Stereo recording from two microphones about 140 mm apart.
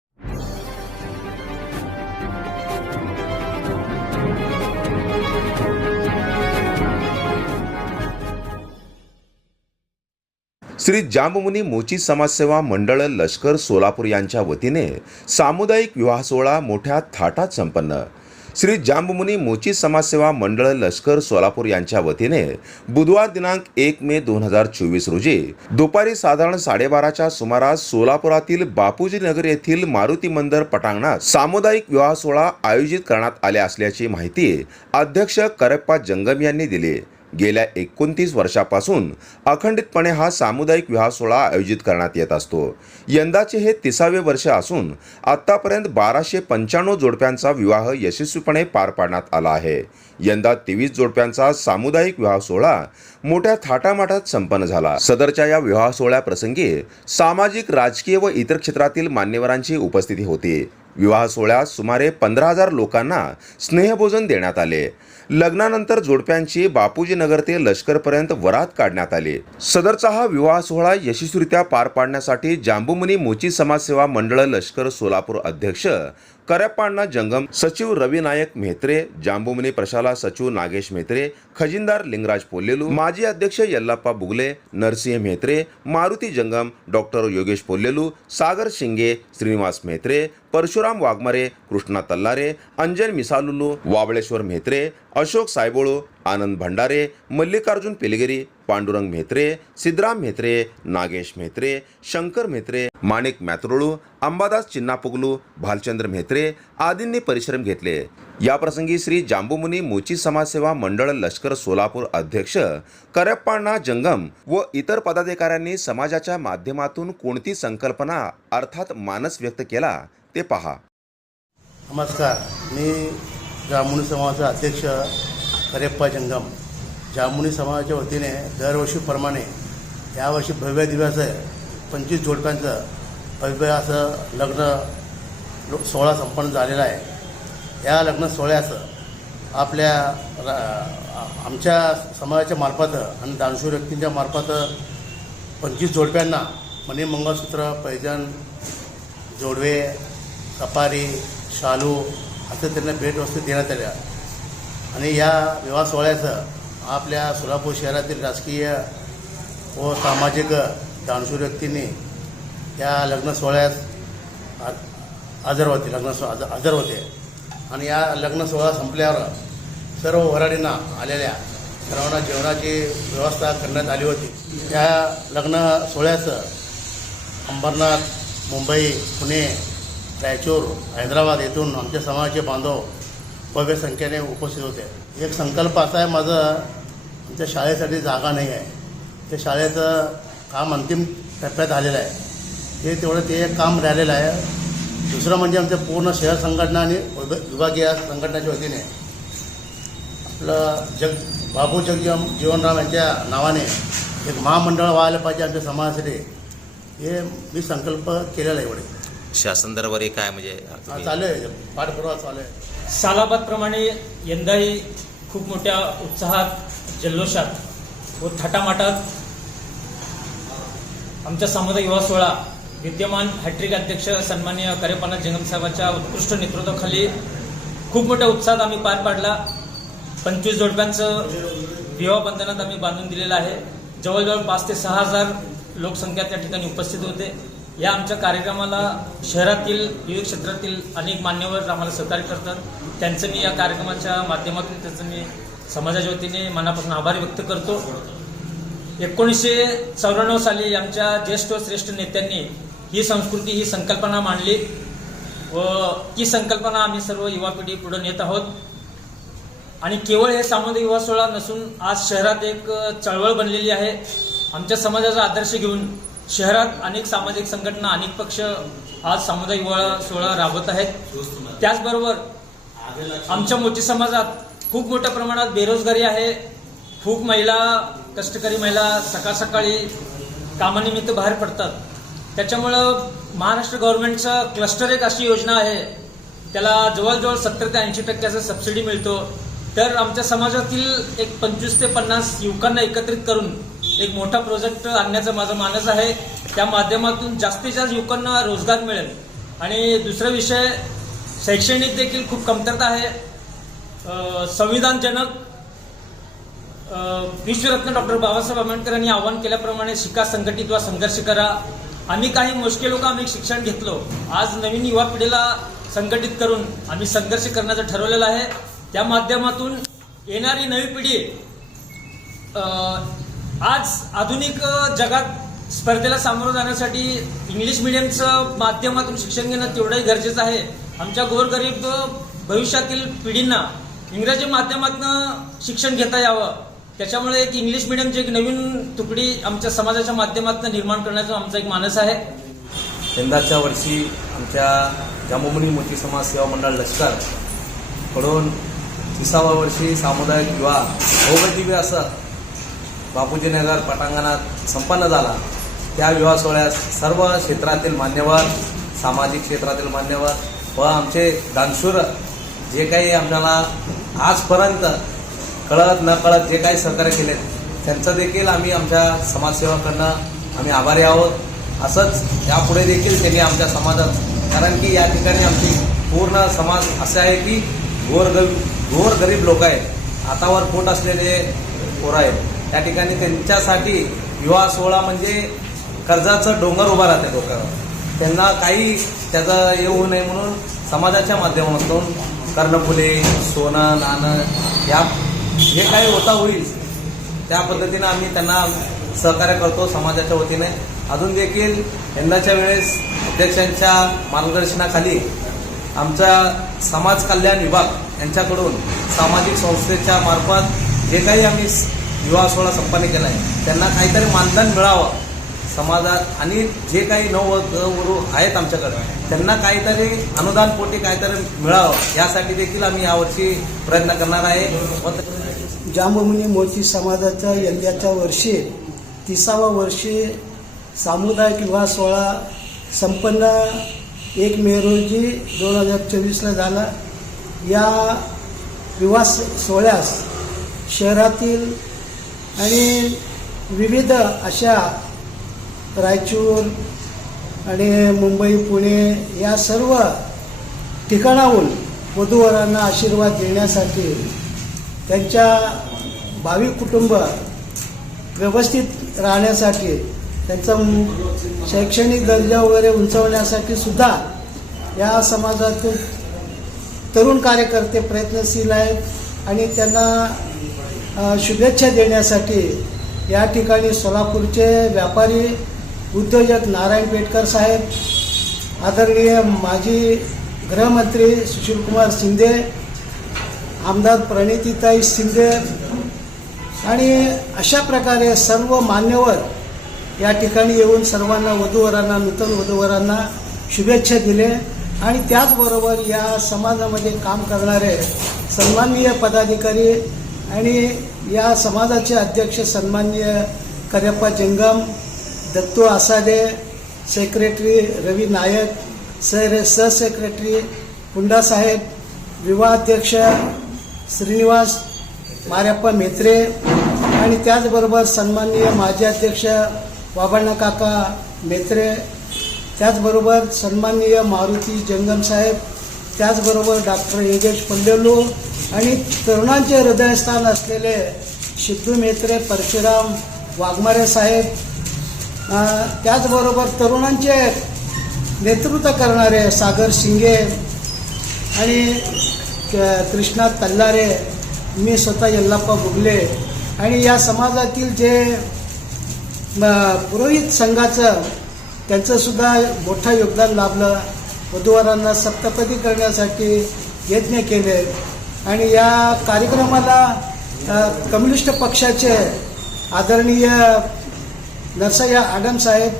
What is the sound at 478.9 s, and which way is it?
Speech, 10° left (ahead or behind).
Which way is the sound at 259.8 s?
Centre (ahead or behind).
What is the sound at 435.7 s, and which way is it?
A man's voice, 15° left (ahead or behind).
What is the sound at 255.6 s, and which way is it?
Speech, centre (ahead or behind).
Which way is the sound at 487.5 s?
10° left (ahead or behind).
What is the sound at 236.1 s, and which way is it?
Speech, centre (ahead or behind).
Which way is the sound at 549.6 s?
5° left (ahead or behind).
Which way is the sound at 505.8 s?
10° left (ahead or behind).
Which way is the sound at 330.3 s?
Centre (ahead or behind).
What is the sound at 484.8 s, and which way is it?
Speech, 10° left (ahead or behind).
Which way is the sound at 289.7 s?
Centre (ahead or behind).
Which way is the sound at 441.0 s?
10° left (ahead or behind).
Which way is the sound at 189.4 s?
Centre (ahead or behind).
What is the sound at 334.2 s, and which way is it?
A man's voice, centre (ahead or behind).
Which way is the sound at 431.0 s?
15° left (ahead or behind).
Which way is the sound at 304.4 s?
Centre (ahead or behind).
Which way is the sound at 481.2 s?
10° left (ahead or behind).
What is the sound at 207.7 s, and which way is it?
A man's voice, centre (ahead or behind).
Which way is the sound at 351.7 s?
20° left (ahead or behind).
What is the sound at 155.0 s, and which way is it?
A man's voice, centre (ahead or behind).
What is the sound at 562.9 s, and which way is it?
Speech, 10° left (ahead or behind).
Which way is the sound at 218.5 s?
Centre (ahead or behind).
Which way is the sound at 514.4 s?
5° left (ahead or behind).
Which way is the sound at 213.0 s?
Centre (ahead or behind).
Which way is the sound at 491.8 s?
5° left (ahead or behind).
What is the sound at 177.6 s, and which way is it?
A man's voice, centre (ahead or behind).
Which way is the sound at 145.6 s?
5° left (ahead or behind).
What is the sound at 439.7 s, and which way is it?
A man's voice, 10° left (ahead or behind).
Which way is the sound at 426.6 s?
15° left (ahead or behind).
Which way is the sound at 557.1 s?
10° left (ahead or behind).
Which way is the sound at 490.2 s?
10° left (ahead or behind).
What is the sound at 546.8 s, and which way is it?
Speech, 10° left (ahead or behind).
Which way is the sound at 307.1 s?
Centre (ahead or behind).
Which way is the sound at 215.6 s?
Centre (ahead or behind).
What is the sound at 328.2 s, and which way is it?
A man's voice, centre (ahead or behind).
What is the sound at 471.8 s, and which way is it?
Speech, 5° left (ahead or behind).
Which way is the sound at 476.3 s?
10° left (ahead or behind).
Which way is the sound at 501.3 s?
10° left (ahead or behind).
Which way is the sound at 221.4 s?
Centre (ahead or behind).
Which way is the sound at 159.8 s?
5° left (ahead or behind).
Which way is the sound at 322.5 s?
Centre (ahead or behind).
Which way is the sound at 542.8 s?
5° left (ahead or behind).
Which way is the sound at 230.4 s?
Centre (ahead or behind).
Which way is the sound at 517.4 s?
5° left (ahead or behind).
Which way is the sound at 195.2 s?
Centre (ahead or behind).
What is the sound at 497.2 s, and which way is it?
A man's voice, 10° left (ahead or behind).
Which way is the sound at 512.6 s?
10° left (ahead or behind).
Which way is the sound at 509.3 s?
10° left (ahead or behind).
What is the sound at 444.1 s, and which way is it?
A man's voice, 10° left (ahead or behind).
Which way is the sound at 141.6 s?
Centre (ahead or behind).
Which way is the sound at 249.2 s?
Centre (ahead or behind).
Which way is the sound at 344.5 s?
20° left (ahead or behind).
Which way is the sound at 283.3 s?
Centre (ahead or behind).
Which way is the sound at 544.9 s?
5° left (ahead or behind).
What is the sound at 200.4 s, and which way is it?
A man's voice, centre (ahead or behind).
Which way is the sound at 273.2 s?
Centre (ahead or behind).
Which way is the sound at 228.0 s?
Centre (ahead or behind).